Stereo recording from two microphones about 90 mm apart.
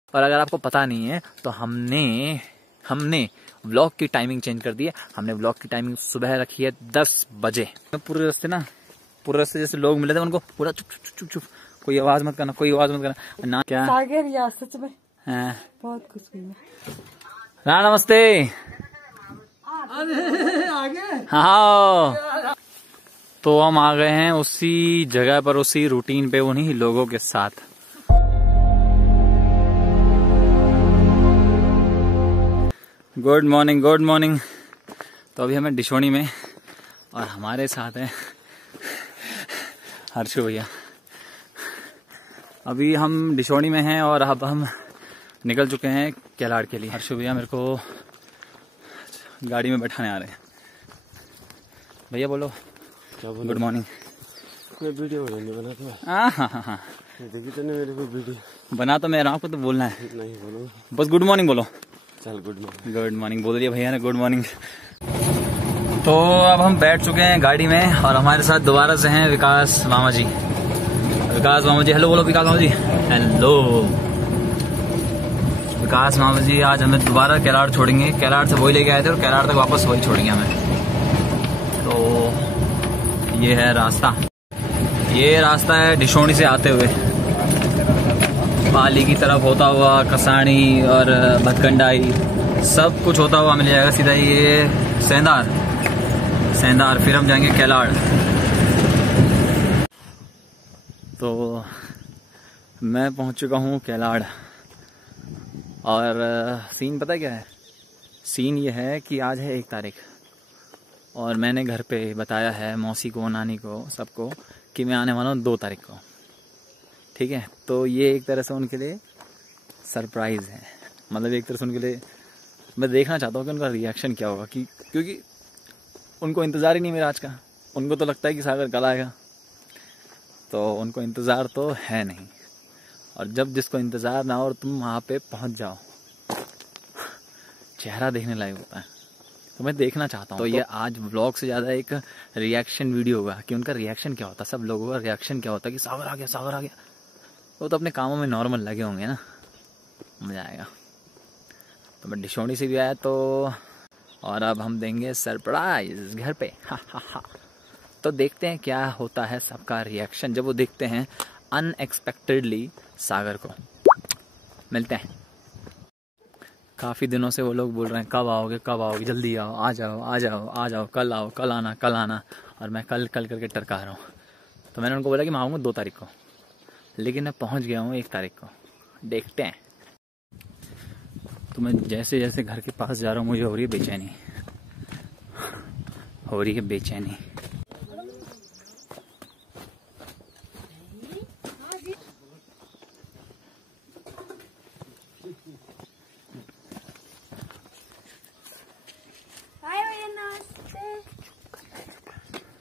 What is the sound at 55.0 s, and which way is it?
Speech, 90° right.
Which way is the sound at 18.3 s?
5° right (ahead or behind).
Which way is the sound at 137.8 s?
15° right (ahead or behind).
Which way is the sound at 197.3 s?
50° right (ahead or behind).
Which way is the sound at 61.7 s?
60° right (ahead or behind).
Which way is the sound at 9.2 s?
35° right (ahead or behind).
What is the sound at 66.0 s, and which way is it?
Speech, 25° right (ahead or behind).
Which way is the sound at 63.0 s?
15° left (ahead or behind).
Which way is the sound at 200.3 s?
25° right (ahead or behind).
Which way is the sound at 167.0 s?
5° right (ahead or behind).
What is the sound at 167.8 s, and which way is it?
Speech, 20° right (ahead or behind).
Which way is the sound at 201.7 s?
30° right (ahead or behind).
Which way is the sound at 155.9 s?
15° right (ahead or behind).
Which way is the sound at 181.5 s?
10° right (ahead or behind).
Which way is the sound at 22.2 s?
10° right (ahead or behind).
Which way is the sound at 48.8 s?
Centre (ahead or behind).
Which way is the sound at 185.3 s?
20° right (ahead or behind).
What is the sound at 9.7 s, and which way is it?
A man's voice, 15° right (ahead or behind).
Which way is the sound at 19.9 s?
Centre (ahead or behind).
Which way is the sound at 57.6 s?
60° right (ahead or behind).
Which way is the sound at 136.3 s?
40° right (ahead or behind).